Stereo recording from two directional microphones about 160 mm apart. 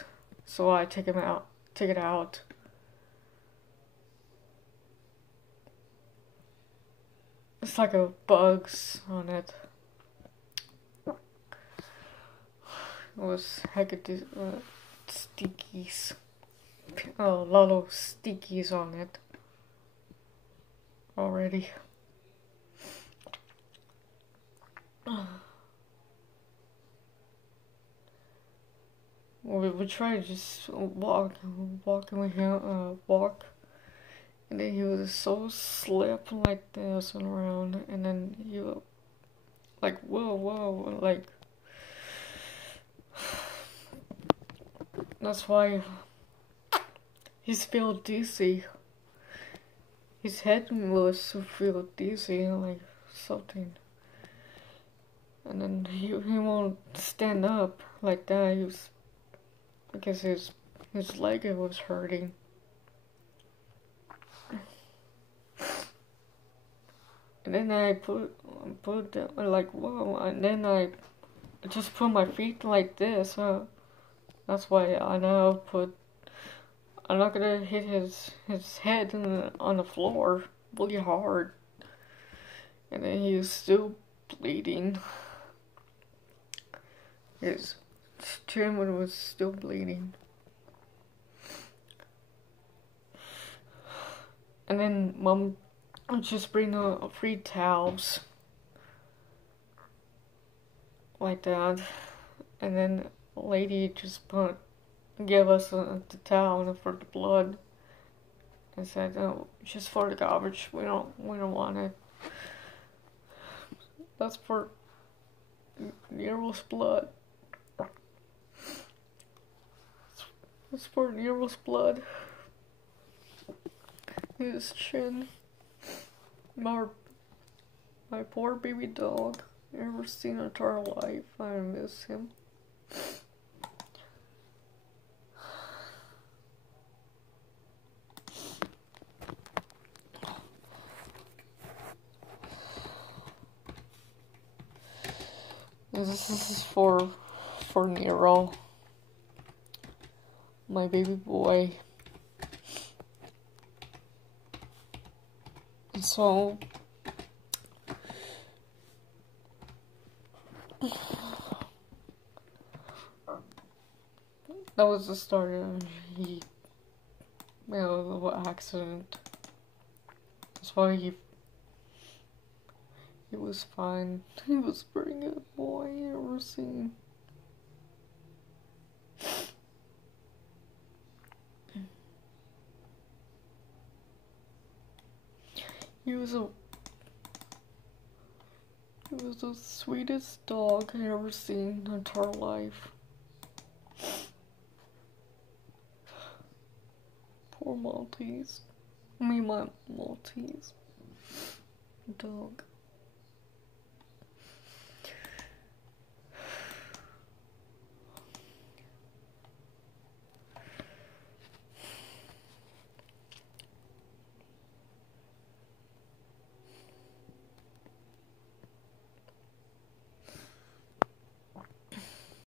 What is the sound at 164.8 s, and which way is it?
Speech, 20° right (ahead or behind).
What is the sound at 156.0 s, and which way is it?
Speech, 30° right (ahead or behind).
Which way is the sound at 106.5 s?
15° right (ahead or behind).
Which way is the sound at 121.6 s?
50° left (ahead or behind).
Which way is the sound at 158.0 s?
35° right (ahead or behind).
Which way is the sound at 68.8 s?
45° left (ahead or behind).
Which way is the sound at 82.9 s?
45° left (ahead or behind).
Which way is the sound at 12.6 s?
15° right (ahead or behind).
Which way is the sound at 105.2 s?
45° left (ahead or behind).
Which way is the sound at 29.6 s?
50° left (ahead or behind).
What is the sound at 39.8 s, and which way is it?
Speech, 55° left (ahead or behind).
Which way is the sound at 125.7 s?
20° right (ahead or behind).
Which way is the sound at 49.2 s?
15° right (ahead or behind).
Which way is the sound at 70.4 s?
45° left (ahead or behind).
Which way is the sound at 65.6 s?
15° right (ahead or behind).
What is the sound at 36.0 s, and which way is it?
Speech, 50° left (ahead or behind).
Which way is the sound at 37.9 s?
55° left (ahead or behind).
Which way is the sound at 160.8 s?
30° right (ahead or behind).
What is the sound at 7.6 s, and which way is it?
Speech, 15° right (ahead or behind).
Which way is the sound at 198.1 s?
20° right (ahead or behind).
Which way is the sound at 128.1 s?
20° right (ahead or behind).